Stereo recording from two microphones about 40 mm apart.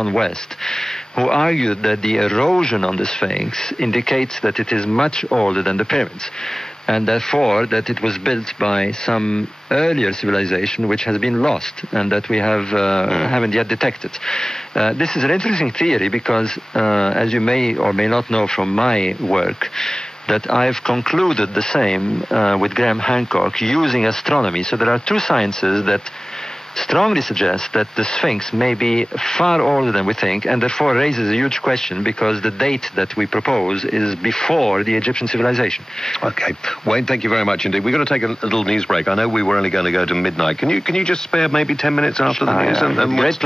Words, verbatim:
West, who argued that the erosion on the Sphinx indicates that it is much older than the pyramids, and therefore that it was built by some earlier civilization which has been lost and that we have uh, mm. haven't yet detected. Uh, this is an interesting theory because, uh, as you may or may not know from my work, that I've concluded the same uh, with Graham Hancock using astronomy. So there are two sciences that strongly suggest that the Sphinx may be far older than we think, and therefore raises a huge question because the date that we propose is before the Egyptian civilization. Okay. Wayne, thank you very much indeed. We're going to take a little news break. I know we were only going to go to midnight. Can you can you just spare maybe ten minutes after the uh, news? Yeah, and, and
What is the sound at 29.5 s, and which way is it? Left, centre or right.
Speech, centre.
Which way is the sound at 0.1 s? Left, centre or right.
Centre.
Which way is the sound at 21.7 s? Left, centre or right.
Centre.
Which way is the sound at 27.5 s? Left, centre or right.
Centre.